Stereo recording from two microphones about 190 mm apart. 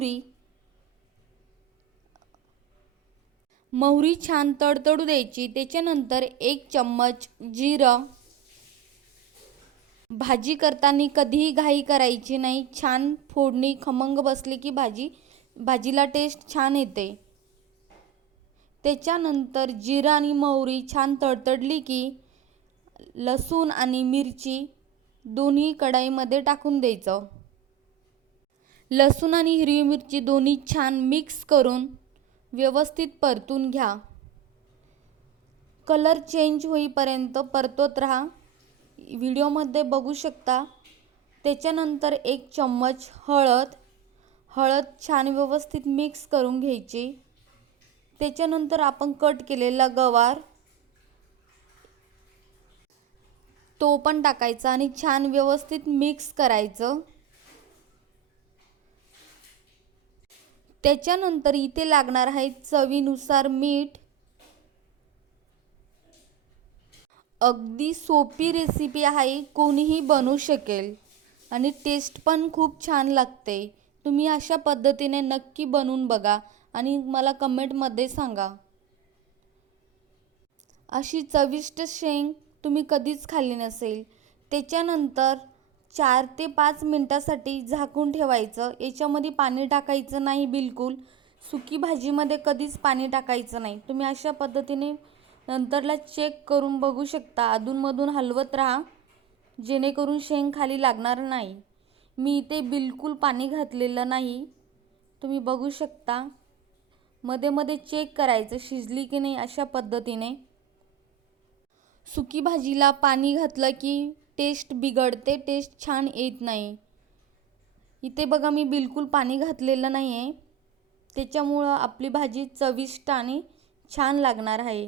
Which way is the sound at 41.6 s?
30° right (ahead or behind).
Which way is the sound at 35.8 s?
35° right (ahead or behind).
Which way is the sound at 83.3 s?
40° right (ahead or behind).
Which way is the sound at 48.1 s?
35° right (ahead or behind).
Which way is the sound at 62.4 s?
40° right (ahead or behind).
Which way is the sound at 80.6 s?
40° right (ahead or behind).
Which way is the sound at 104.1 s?
30° right (ahead or behind).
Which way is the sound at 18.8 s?
40° right (ahead or behind).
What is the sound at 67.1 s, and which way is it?
A woman's voice, 45° right (ahead or behind).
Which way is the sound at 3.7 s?
40° right (ahead or behind).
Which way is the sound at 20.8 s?
35° right (ahead or behind).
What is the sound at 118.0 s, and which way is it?
A woman's voice, 40° right (ahead or behind).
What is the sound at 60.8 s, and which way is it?
Speech, 45° right (ahead or behind).